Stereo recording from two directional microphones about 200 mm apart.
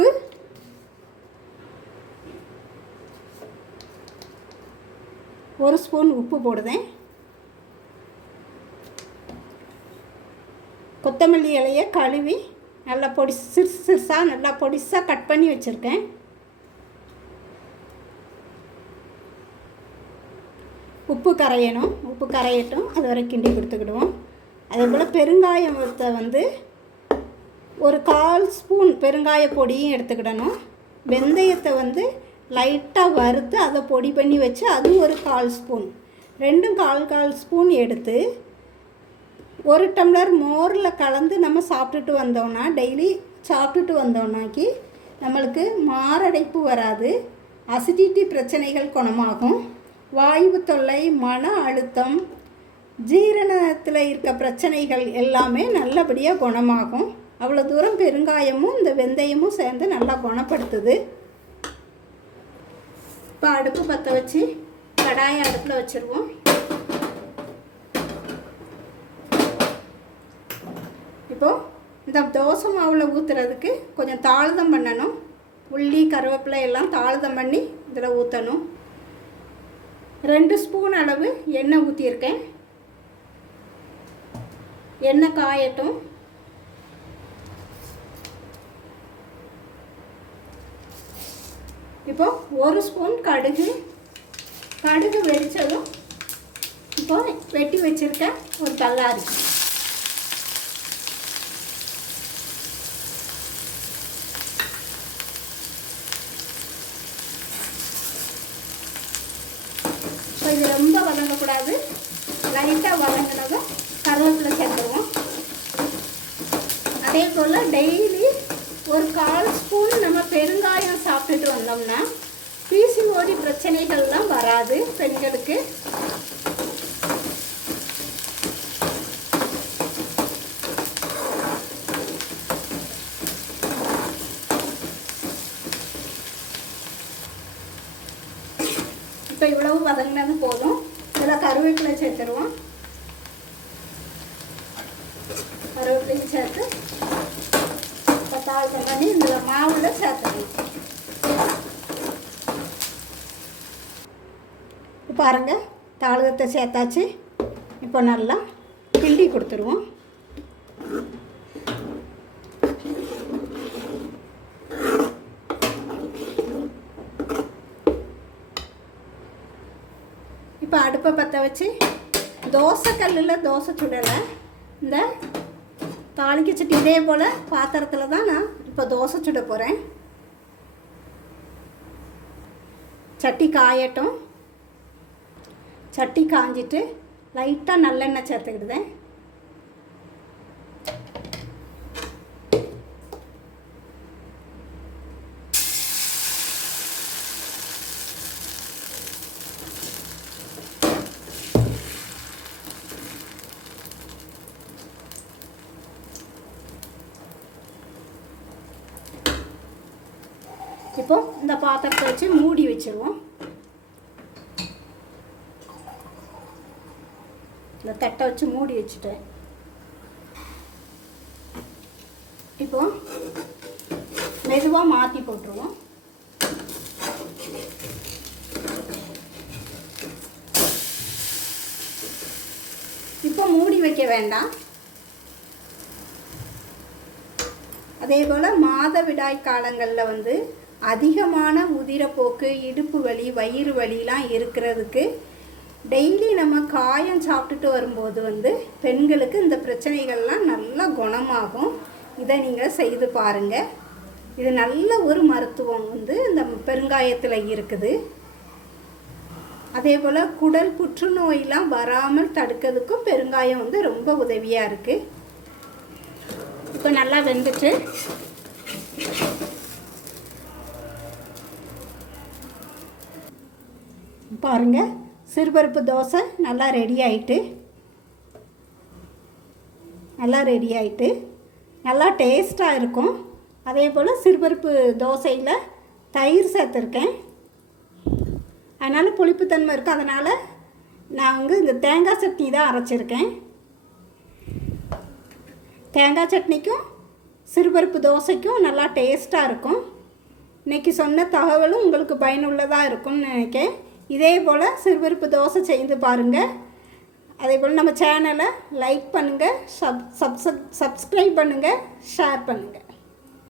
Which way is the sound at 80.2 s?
45° right (ahead or behind).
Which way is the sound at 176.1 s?
45° right (ahead or behind).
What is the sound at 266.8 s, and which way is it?
A woman's voice, 40° right (ahead or behind).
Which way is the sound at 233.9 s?
45° right (ahead or behind).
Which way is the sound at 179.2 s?
40° right (ahead or behind).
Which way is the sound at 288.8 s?
35° right (ahead or behind).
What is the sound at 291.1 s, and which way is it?
A woman's voice, 35° right (ahead or behind).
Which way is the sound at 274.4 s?
35° right (ahead or behind).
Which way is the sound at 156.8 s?
40° right (ahead or behind).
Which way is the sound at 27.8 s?
35° right (ahead or behind).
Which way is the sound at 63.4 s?
45° right (ahead or behind).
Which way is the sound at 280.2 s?
35° right (ahead or behind).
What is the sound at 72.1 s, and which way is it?
A woman's voice, 45° right (ahead or behind).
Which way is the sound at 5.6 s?
35° right (ahead or behind).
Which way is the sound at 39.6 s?
35° right (ahead or behind).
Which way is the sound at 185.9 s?
40° right (ahead or behind).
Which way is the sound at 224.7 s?
35° right (ahead or behind).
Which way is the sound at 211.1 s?
40° right (ahead or behind).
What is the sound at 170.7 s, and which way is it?
A woman's voice, 45° right (ahead or behind).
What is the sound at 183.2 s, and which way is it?
A woman's voice, 45° right (ahead or behind).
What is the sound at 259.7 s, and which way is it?
A woman's voice, 40° right (ahead or behind).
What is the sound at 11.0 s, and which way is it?
A woman's voice, 35° right (ahead or behind).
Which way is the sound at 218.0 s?
50° right (ahead or behind).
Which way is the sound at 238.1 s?
40° right (ahead or behind).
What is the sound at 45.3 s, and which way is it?
A woman's voice, 45° right (ahead or behind).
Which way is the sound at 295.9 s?
35° right (ahead or behind).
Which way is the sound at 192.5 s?
25° right (ahead or behind).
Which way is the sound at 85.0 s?
45° right (ahead or behind).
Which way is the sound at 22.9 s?
35° right (ahead or behind).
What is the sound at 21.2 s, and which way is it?
A woman's voice, 35° right (ahead or behind).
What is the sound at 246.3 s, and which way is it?
A woman's voice, 45° right (ahead or behind).